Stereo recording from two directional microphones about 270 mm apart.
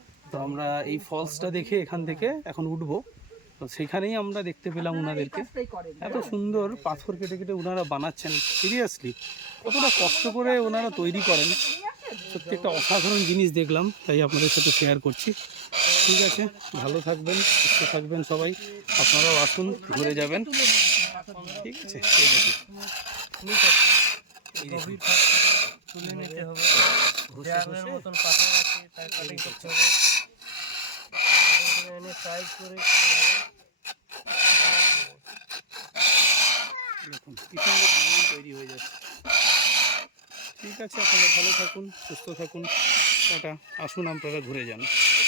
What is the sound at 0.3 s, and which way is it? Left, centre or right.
Speech, centre.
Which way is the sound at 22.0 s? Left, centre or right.
Centre.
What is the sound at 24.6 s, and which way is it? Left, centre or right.
Gasp, centre.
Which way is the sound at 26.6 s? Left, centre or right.
Centre.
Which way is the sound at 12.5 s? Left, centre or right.
Centre.